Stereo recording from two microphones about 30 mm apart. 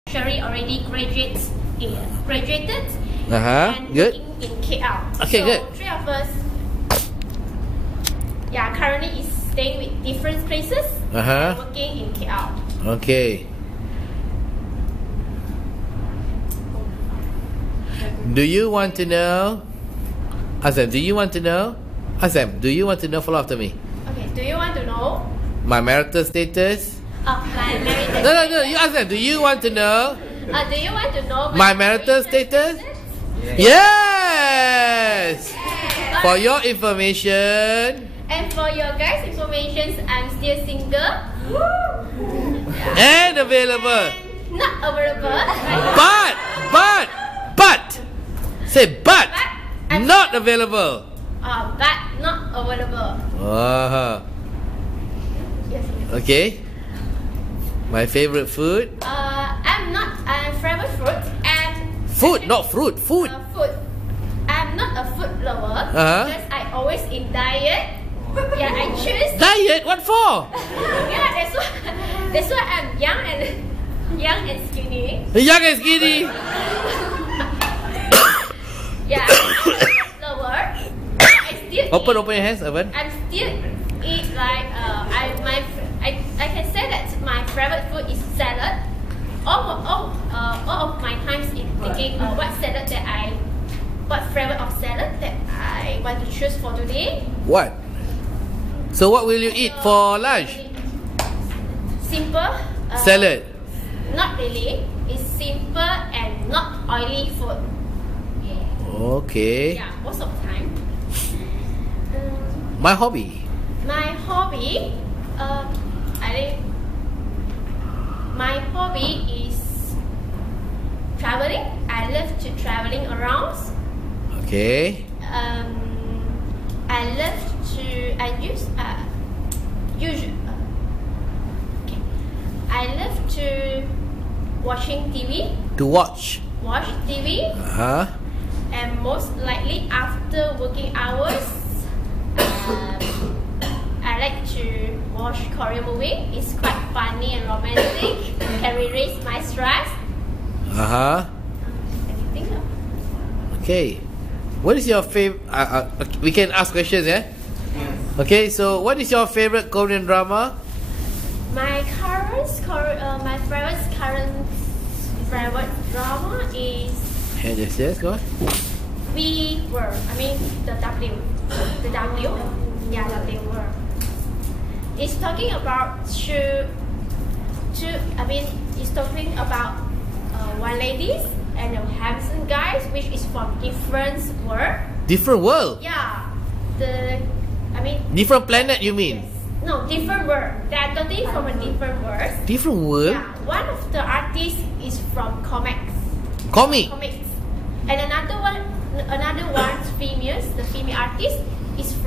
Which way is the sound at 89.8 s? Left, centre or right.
Centre.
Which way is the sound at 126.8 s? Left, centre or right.
Centre.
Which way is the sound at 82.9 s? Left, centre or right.
Centre.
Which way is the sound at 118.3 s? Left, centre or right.
Centre.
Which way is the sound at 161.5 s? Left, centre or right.
Centre.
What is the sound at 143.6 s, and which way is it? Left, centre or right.
A woman's voice, left.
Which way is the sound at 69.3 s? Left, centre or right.
Centre.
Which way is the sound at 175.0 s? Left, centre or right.
Centre.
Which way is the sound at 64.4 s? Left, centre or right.
Centre.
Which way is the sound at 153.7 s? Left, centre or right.
Centre.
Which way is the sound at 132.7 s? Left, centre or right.
Centre.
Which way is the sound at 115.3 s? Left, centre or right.
Centre.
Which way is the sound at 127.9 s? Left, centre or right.
Centre.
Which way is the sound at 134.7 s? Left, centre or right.
Centre.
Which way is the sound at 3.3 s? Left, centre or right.
Left.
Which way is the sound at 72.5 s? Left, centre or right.
Centre.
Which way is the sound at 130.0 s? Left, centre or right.
Centre.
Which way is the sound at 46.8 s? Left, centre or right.
Centre.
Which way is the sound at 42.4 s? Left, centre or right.
Centre.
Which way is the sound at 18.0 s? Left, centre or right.
Centre.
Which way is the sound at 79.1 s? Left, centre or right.
Centre.